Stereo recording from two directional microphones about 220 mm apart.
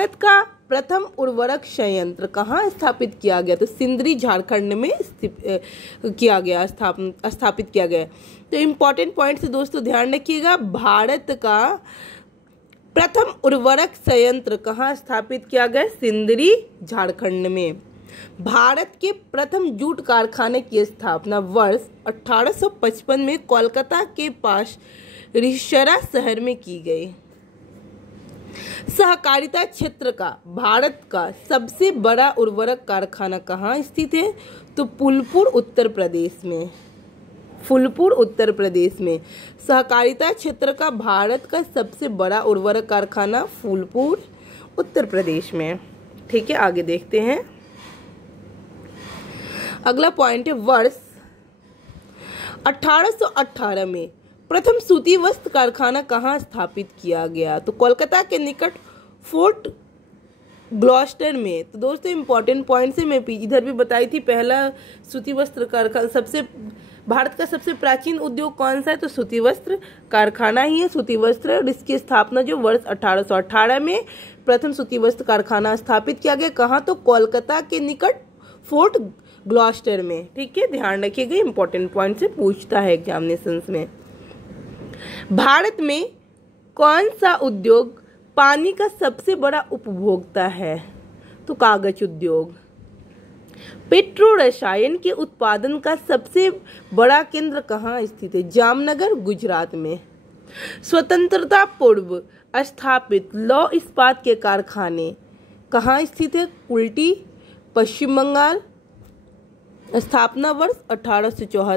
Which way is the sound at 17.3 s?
35° left (ahead or behind).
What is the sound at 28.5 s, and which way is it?
A woman's voice, 35° left (ahead or behind).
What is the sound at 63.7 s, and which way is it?
Speech, 10° right (ahead or behind).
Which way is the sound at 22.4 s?
30° left (ahead or behind).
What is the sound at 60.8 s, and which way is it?
A woman's voice, 30° left (ahead or behind).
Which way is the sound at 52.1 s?
20° left (ahead or behind).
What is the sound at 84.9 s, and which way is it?
A woman's voice, 5° left (ahead or behind).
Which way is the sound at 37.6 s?
5° left (ahead or behind).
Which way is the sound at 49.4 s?
25° left (ahead or behind).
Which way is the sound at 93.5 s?
5° left (ahead or behind).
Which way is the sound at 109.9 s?
20° left (ahead or behind).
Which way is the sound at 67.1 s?
15° right (ahead or behind).